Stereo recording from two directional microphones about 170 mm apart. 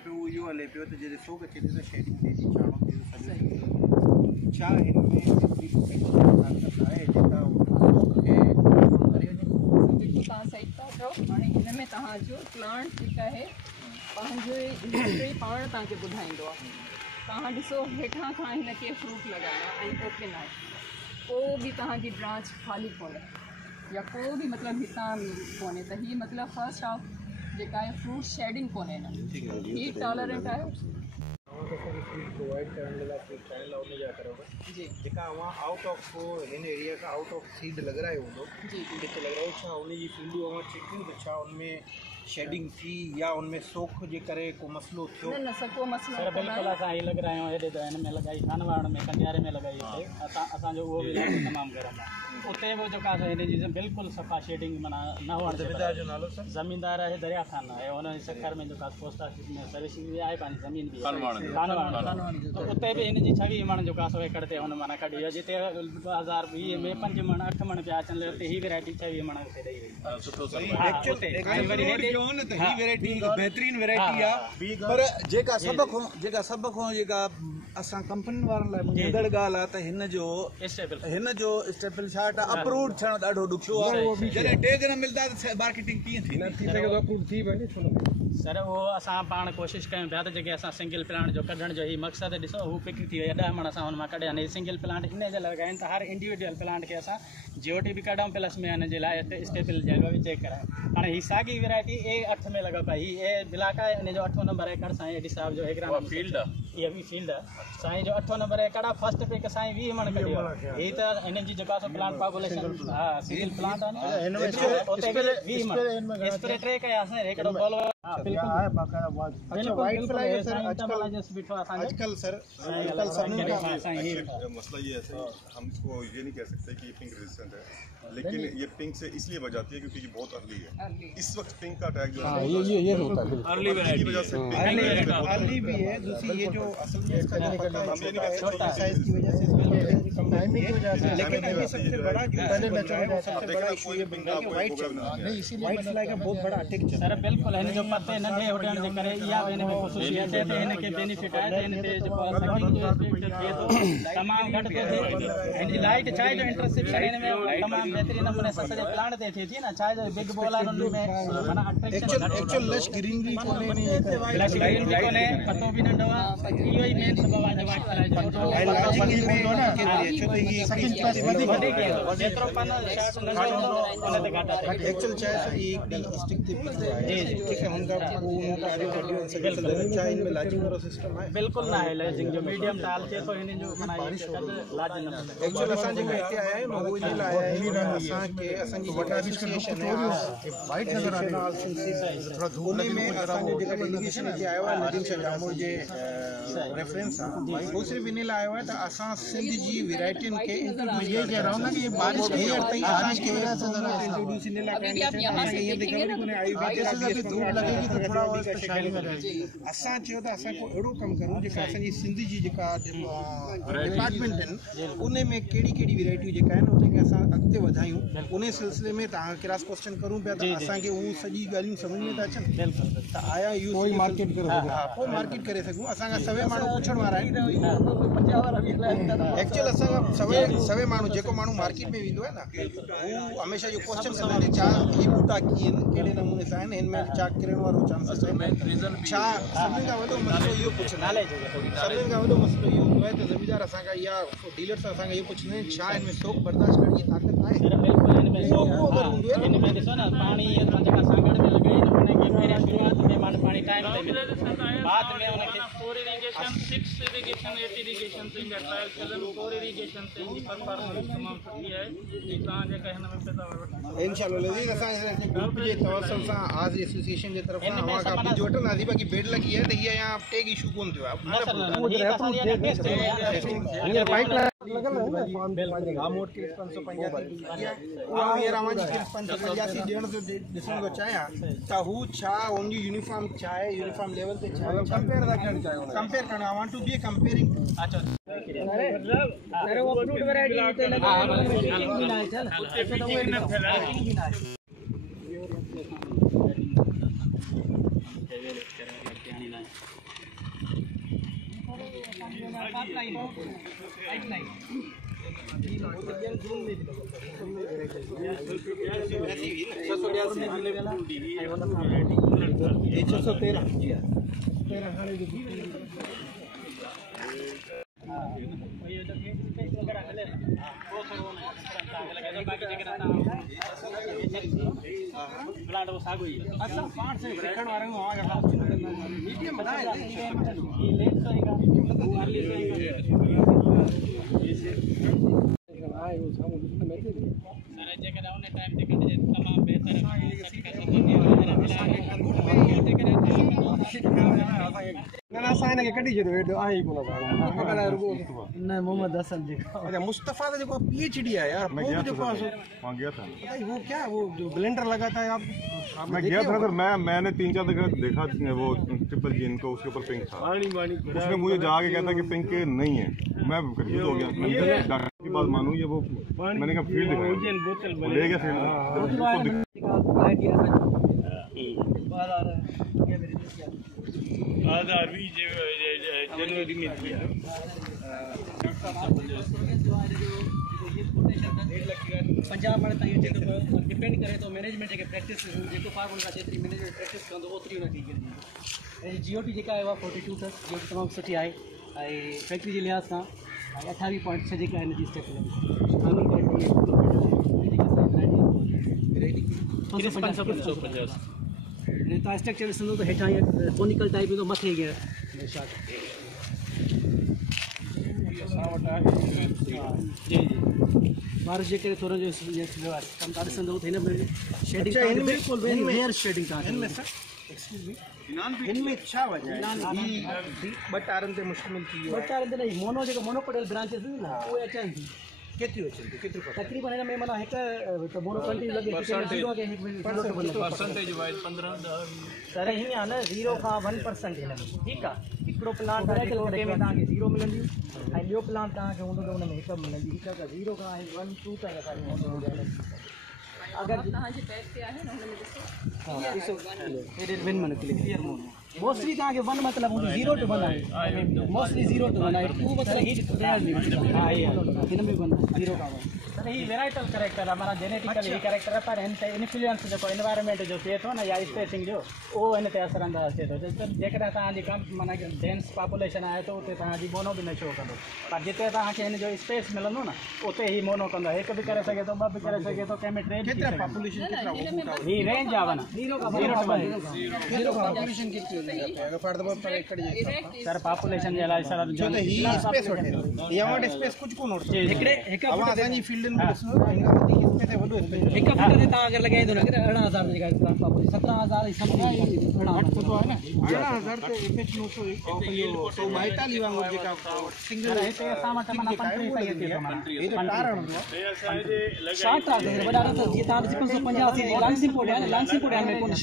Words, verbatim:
वो यो वाले पे तो जैसे सो के चले तो शेडिंग दे दी चारों के सब चार इनमें भी करता है जेका ओके अरे जेको ता साइड का जो माने इनमें तहां जो प्लांट जेका है पंहिंजो इंडस्ट्री पाण ता के बुधाइंदो आहे तहां ॾिसो हेठां खां हिन के फ्रूट लॻाया ऐं ओपन आहे को भी तहां की ब्रांच खाली कोन्हे या को भी मतलब हितां कोन्हे त ही मतलब फर्स्ट ऑफ जेका है फ्रूट शेडिंग कोन्हे न हीट टॉलरेंट है प्रोवाइड करने वाला फ्रूट चैनल आउट में जा करोगे जी जेका वहां आउट ऑफ को इन एरिया का आउट ऑफ सीड लग रहा है वो जी तो लग रहा है छा उन जी फील्ड वहां चेक कयो तो छा उनमें शेडिंग थी या उनमें सोख जे करे को मसलो थियो न न सको मसलो सर बिल्कुल असा ही लग रहा है हेडे तो इन में लगाई खानवाड़ में कंडियारे में लगाई है असा असा जो वो भी तमाम गरम है उते वो जो का इन जी बिल्कुल सफा शेडिंग मना न हुआ जमींदार जो नालो सर जमींदार है दरिया खान है उन सखर में जो का पोस्ट ऑफिस में सर्विसिंग भी है पानी जमीन भी खानवाड़ तो उते भी इन जी छवी मन जो का सौ एकड़ ते उन माना कढी जिते दो हज़ार बीस में पांच मन आठ मन पे अचन ले ही वैरायटी छवी मन ते दई रही सुठो सर जोन त ही वैरायटी बेहतरीन वैरायटी आ पर जेका सब खो जेका सब खो जेका असा कंपनी वारन ला मुंदड़ गाल आ त हिन जो स्टेपल हिन जो स्टेपल शॉट अप्रूव छण ॾाढो ॾुखियो आहे जॾहिं टेग न मिलदा त मार्केटिंग कीअं थी न थी सघे अप्रूव थी वञे छो न सर वो असां पाण कोशिश कयूं पिया त जेके असां सिंगल प्लांट जो कढण जो ही मक़सद ॾिसो हू पिक थी वई ॾह मण असां हुन मां कढिया न सिंगल प्लांट इन जे लॻाइनि त हर इंडिविजुअल प्लांट खे असां जीओटी बि कढूं प्लस में हिन जे लाइ हिते स्टेपल जॻह बि चेक करायूं हाणे ही साॻी वैरायटी ए अठ में लॻा पई ही ए ब्लाक आहे इन जो अठो नंबर एकड़ साईं एडी साहब जो हिकरा फील्ड ये भी फील्ड साईं जो अठो नंबर एकड़ फर्स्ट पिक साईं वीह मण कढियो ही त हिन जी जेका सो प्लांट पॉपुलेशन हा सिंगल प्लांट आहे न ओते वीह मण स्प्रे ट्रे कया असां हिकड़ो बॉल हां बिल्कुल है बाकायदा अच्छा वाइट फ्लाई सर आजकल जस्ट बिठो आजकल सर आजकल सबने का मसला ये है सर हमको ये नहीं कह सकते कि ये पिंक रेजिस्टेंट है लेकिन ये पिंक से इसलिए बजाती है क्योंकि ये बहुत अर्ली है इस वक्त पिंक का अटैक जो है ये ये होता है अर्ली वैरायटी की वजह से अर्ली भी है दूसरी ये जो असल में इसका हम ये नहीं कह सकते साइज की वजह से टाइमिंग की वजह से लेकिन ये सबसे बड़ा पहले नेचुरल सबसे बड़ा इशू ये पिंक का वाइट नहीं इसीलिए वाइट फ्लाई का बहुत बड़ा अटैक सर बिल्कुल है जो पत्ते नंढे उड़न जे करे या वेने में खुसूसियत है इन के बेनिफिट है इन ते जो सकिंग जो एस्पेक्ट थे तो तमाम घट तो थे इन लाइट चाहे जो इंटरसेप्शन इन में तमाम बेहतरीन नमूने से सजे प्लांट ते थी ना चाहे जो बिग बॉल है उन में माना अट्रैक्शन एक्चुअल लश ग्रीनरी कोने नहीं लश ग्रीनरी कोने पत्तो भी नंढवा इयो ही मेन सबब आज वाइट फ्लाई जो लॉजिक में ना के छो तो ये सकिंग प्लस वधी के जेतरो पन शॉट नंढो उन ते घाटा एक्चुअल चाहे तो एक डी स्टिक थी जी ठीक है उनका बिल्कुल ना है लैजिंग जो मीडियम डाल के तो इन जो बनाई लाज न एक्चुअली असा जे हिते आया है वो ही लाया है असा के असा की वटा एसोसिएशन है वाइट नजर आ रहा है थोड़ा धूने में असा जे डेलीगेशन जे आयो है नदीम शजामो जे रेफरेंस वो सिर्फ विनीला आयो है तो असा सिंध जी वैरायटी के ये कह रहा हूं ना कि ये बारिश के बारिश के वजह से जरा इंट्रोड्यूस नहीं लगा ये देखो कोने आई भी धूप लगेगी तो थोड़ा और शाइनिंग रहेगी असा चयो त असा को एड़ो काम करूं जेका असा जी सिंधी जी जेका डिपार्टमेंट है उन में केड़ी केड़ी वैरायटी जेका है उन के असा अगते वधायूं उन सिलसिले में ता क्रॉस क्वेश्चन करूं पे त असा के वो सजी गालियों समझ में त अचन बिल्कुल त आया यूज कोई मार्केट करो हां को मार्केट करे सकूं असा का सवे माणू पूछण वाला है पचास वाला भी एक्चुअल असा का सवे सवे माणू जेको माणू मार्केट में विंदो है ना वो हमेशा यो क्वेश्चन करदा है चा ई बूटा की केड़े नमूने से है इनमें चा किरण वारो चांसेस है छा सभिनी का वडो मसलो यो पुछ नाले जो सभिनी का वडो मसलो यो है त जमींदार असा का या डीलर असा का यो पुछने छा इनमें शौक बर्दाश्त करने की ताकत है सर बिल्कुल इनमें शौक इनमें देखो ना पानी ये जका सांगड़ में लगे उन्हें के मेरा शुरुआत में मान पानी टाइम दे बाद में उन्हें four irrigation six irrigation eight irrigation से ट्रायल चलन फोर इरिगेशन इंशाल्लाह लजीज असां ग्रुप जे तवसल सां आज एसोसिएशन जे तरफ सां हवा का बीज वठन आदि बाकी बेड लगी है त ये यहां टेग इशू कोन थियो है पाइप लगल है ना फॉर्म आमोट के पाँच सौ पंजासी वो ये रामाजी के पाँच सौ पंजासी देण से दिसण को चाहया त हु छा ओनली यूनिफॉर्म चाहे यूनिफॉर्म लेवल ते छा कंपेयर रखण चाहे कंपेयर करना I want to be comparing अच्छा अरे वो फ्रूट वैरायटी होते लगा मिला चल ऐसे तो वो ना फैला पाइपलाइन पाइपलाइन छह सौ तेरह जी तेरह हां ये तो स्पेस वगैरह ले वो लगा बाकी जगह प्लांट वो साग हुई अच्छा पांच से देखण वाले हूं वहां मीडियम बनाए ये लेट रहेगा वो अर्ली रहेगा आए वो सामने उसमें मैसेज सारे जगह डाउन टाइम टिकट जे तमाम बेहतर है का संबंध ना ना साइन के कटी जो वेड आई कोला मगर रुको ना मोहम्मद हसन देखो अच्छा मुस्तफा का जो पीएचडी है यार मैं गया था वहां गया था वो क्या वो जो ब्लेंडर लगाता है आप मैं गया था सर मैं मैंने तीन चार जगह देखा वो ट्रिपल जी इनको उसके ऊपर पिंक था उसने मुझे जाके कहता कि पिंक नहीं है मैं कंफ्यूज हो गया डॉक्टर की बात मानूं ये वो मैंने कहा फील्ड दिखाया बोतल ले गया फील्ड बाद आ रहा है ये मेरे आधार भी जनवरी में दिया पंजाब में ताई जेको डिपेंड करे तो मैनेजमेंट के प्रैक्टिस जेको फार्मर का जेतरी मैनेजमेंट प्रैक्टिस कंदो ओतरी न थी करे जीओटी जेका है बयालीस तक जो तमाम सुठी आहे आई फैक्ट्री जे लिहाज सां अठावीह पॉइंट छह जेका है जी स्टेप पाँच सौ पचास नहीं तो स्ट्रक्चर ॾिसंदो त हेठां कोनिकल टाइप में तो मथे ईअं शॉट जी जी बारिश जे करे थोरो जो कमु था ॾिसंदो त हिन में शेडिंग बिल्कुलु वेयर शेडिंग था हिन में सर एक्सक्यूज़ मी हिन में छा वजह आहे ही ॿ तारनि ते मुश्तमिल थी वियो ॿ तारनि ते न मोनो जेको मोनोकोटियल ब्रांचेस न उहे अचनि थी केतिरी अचनि थियूं केतिरो तक़रीबन हिन में माना हिकु त मोनो कंटिन्यू लॻे परसेंटेज वाइज पंद्रहं सर हीअं आहे न ज़ीरो खां वन परसेंट हिन में ठीकु आहे हिकिड़ो प्लांट में तव्हांखे ज़ीरो मिलंदियूं ऐं ॿियो प्लांट तव्हांखे हूंदो त हुन में हिकु मिलंदी हिकु त ज़ीरो खां वन टू ताईं असांखे अगरि तव्हांजे पैक ते आहे न हुन में ॾिसो हा ॾिसो हेॾे विन मन क्लियर मोनो मोस्टली तव्हांखे वन मतिलबु ज़ीरो टू वन आहे मोस्टली ज़ीरो टू वन आहे टू मतिलबु हीट हा हिन में वन ज़ीरो खां वन त ही वेराइटल करेक्टर आहे माना जेनेटिकली ही करेक्टर आहे पर हिन ते इन्फ्लुएंस जेको एनवायरमेंट जो थिए थो न या स्पेसिंग जो उहो हिन ते असर अंदाज़ थिए थो जेकॾहिं तव्हांजी कम माना डेंस पॉपुलेशन आहे त उते तव्हांजी मोनो बि न शो कंदो पर जिते तव्हांखे हिन जो स्पेस मिलंदो न उते ही मोनो कंदो हिकु बि करे सघे थो ॿ बि करे सघे थो कंहिं में टे पॉपुलेशन केतिरा ही रेंज आहे न ज़ीरो खां वन ज़ीरो खां पॉपुलेशन केतिरी सर पॉपुलेशन जे लाइ सर जो ही स्पेस वठे या वट स्पेस कुछ कोन वठे हिकड़े हिक फुट असांजी फील्ड में ॾिसो हिन ते वॾो स्पेस हिक फुट ते तव्हां अगरि लॻाईंदो न अरिड़हं हज़ार जेका पॉपुलेशन सत्रहं हज़ार ई समथिंग अरिड़हं फुट आहे न अरिड़हं हज़ार ते एफएच नौ सौ सौ ॿाएतालीह वांगुरु जेका सिंगल हिते असां वटि माना पंटीह सही अचे थो माना हे तारण छा था वॾा त जीअं तव्हां पंज सौ पंजासी लांसिंग पोर्ट आहे न लांसिंग पोर्ट में कोन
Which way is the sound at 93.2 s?
Centre (ahead or behind).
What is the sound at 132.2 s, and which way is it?
A man's voice, 35° left (ahead or behind).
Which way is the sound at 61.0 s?
10° right (ahead or behind).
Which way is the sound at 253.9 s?
10° right (ahead or behind).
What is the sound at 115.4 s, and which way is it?
A man's voice, 20° right (ahead or behind).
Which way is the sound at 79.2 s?
10° right (ahead or behind).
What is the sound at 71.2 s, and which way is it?
A man's voice, 70° right (ahead or behind).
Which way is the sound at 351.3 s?
10° left (ahead or behind).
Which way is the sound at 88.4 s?
20° right (ahead or behind).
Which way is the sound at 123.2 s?
30° right (ahead or behind).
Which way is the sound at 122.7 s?
20° right (ahead or behind).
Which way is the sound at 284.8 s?
35° right (ahead or behind).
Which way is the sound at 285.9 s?
10° right (ahead or behind).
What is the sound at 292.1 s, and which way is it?
Speech, 25° left (ahead or behind).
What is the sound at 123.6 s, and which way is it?
Speech, 45° right (ahead or behind).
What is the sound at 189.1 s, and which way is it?
A man's voice, 10° right (ahead or behind).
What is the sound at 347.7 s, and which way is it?
Speech, 5° left (ahead or behind).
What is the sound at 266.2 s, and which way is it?
Speech, 25° right (ahead or behind).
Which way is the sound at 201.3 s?
20° left (ahead or behind).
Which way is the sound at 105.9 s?
5° left (ahead or behind).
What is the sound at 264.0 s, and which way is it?
Speech, 30° right (ahead or behind).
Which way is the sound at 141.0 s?
55° right (ahead or behind).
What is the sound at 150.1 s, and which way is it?
A man's voice, 45° right (ahead or behind).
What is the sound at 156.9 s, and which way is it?
A man's voice, 65° right (ahead or behind).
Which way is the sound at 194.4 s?
15° right (ahead or behind).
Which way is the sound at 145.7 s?
45° right (ahead or behind).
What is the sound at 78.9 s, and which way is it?
A man's voice, 15° left (ahead or behind).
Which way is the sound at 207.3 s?
60° right (ahead or behind).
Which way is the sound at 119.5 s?
10° right (ahead or behind).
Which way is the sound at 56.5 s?
25° right (ahead or behind).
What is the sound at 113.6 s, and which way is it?
Speech, 30° right (ahead or behind).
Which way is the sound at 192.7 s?
20° right (ahead or behind).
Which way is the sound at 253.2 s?
55° right (ahead or behind).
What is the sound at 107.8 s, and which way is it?
Speech, 25° right (ahead or behind).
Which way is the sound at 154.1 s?
55° right (ahead or behind).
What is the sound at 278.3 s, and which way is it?
A man's voice, 25° right (ahead or behind).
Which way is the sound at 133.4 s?
45° right (ahead or behind).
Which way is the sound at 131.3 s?
5° left (ahead or behind).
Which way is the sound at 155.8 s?
75° right (ahead or behind).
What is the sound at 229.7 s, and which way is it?
Speech, 5° right (ahead or behind).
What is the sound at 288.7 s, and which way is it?
A man's voice, 40° left (ahead or behind).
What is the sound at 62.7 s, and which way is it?
Speech, 35° right (ahead or behind).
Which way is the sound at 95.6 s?
55° right (ahead or behind).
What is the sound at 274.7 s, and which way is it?
Speech, 25° right (ahead or behind).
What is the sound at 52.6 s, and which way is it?
Speech, 65° right (ahead or behind).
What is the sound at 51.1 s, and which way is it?
A man's voice, 90° right.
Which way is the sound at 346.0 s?
25° left (ahead or behind).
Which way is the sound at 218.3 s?
15° right (ahead or behind).